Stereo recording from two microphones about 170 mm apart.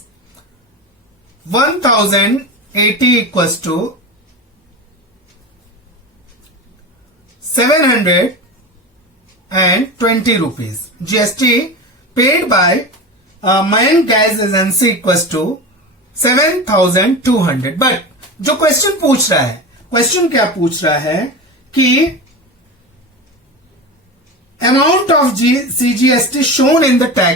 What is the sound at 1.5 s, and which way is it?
Speech, 20° left (ahead or behind).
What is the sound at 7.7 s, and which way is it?
Speech, 20° left (ahead or behind).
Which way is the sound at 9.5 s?
20° left (ahead or behind).